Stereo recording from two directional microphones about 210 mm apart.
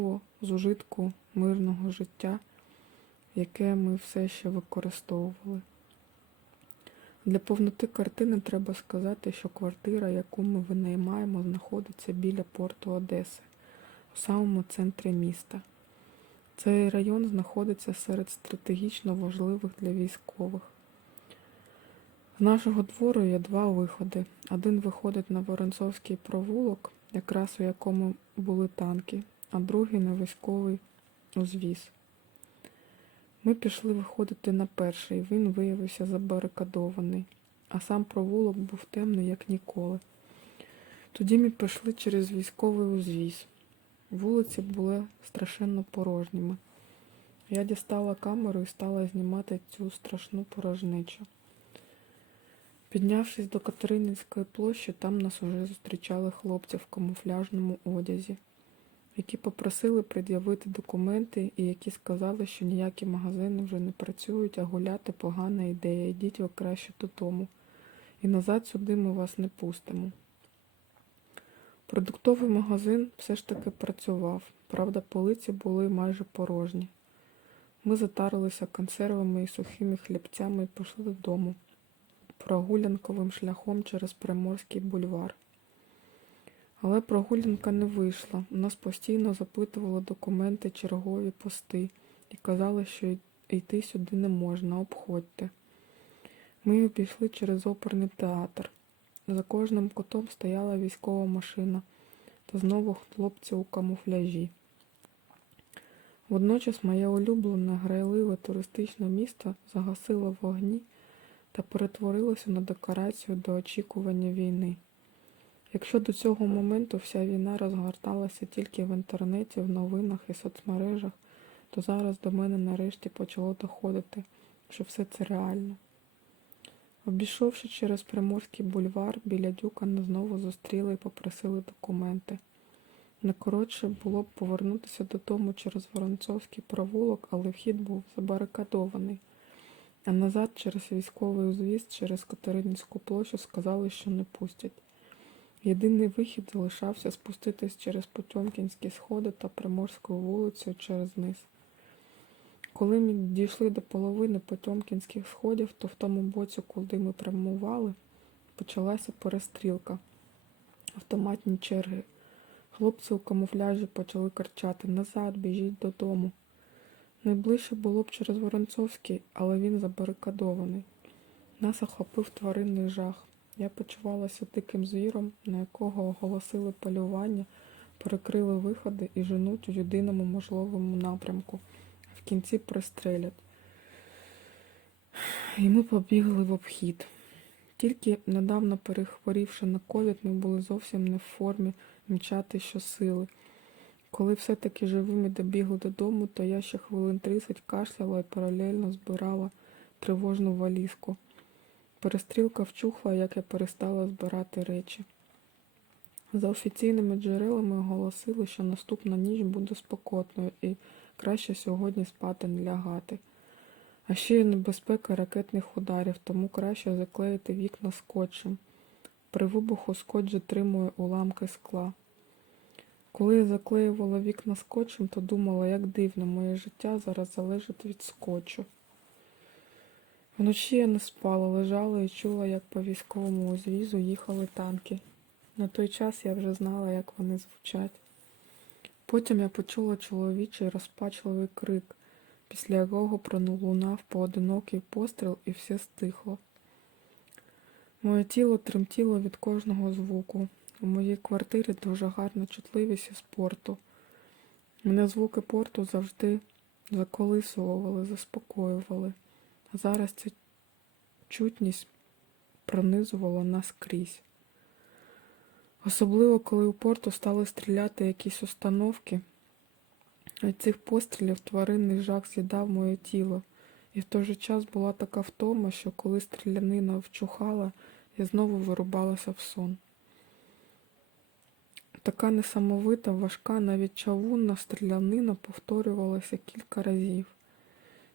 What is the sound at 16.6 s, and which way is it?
Speech, 40° right (ahead or behind).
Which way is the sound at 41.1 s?
40° right (ahead or behind).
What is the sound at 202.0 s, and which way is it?
Speech, 40° right (ahead or behind).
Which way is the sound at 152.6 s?
35° right (ahead or behind).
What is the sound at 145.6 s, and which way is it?
Speech, 35° right (ahead or behind).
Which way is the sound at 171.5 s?
35° right (ahead or behind).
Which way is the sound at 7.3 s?
35° right (ahead or behind).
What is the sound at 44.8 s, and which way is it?
Speech, 40° right (ahead or behind).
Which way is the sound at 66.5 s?
40° right (ahead or behind).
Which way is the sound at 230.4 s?
35° right (ahead or behind).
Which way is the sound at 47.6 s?
35° right (ahead or behind).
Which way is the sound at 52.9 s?
45° right (ahead or behind).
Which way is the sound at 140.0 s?
35° right (ahead or behind).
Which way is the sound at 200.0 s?
35° right (ahead or behind).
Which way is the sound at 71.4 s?
40° right (ahead or behind).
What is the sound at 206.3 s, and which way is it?
Speech, 35° right (ahead or behind).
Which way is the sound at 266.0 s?
45° right (ahead or behind).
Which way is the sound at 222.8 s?
35° right (ahead or behind).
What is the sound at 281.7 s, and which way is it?
Speech, 45° right (ahead or behind).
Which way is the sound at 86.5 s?
40° right (ahead or behind).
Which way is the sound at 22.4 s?
40° right (ahead or behind).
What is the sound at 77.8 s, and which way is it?
Speech, 35° right (ahead or behind).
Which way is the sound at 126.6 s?
35° right (ahead or behind).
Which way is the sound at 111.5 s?
35° right (ahead or behind).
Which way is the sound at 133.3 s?
35° right (ahead or behind).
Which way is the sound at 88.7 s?
40° right (ahead or behind).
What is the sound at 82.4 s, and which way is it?
Speech, 35° right (ahead or behind).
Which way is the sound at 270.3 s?
45° right (ahead or behind).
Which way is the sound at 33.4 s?
40° right (ahead or behind).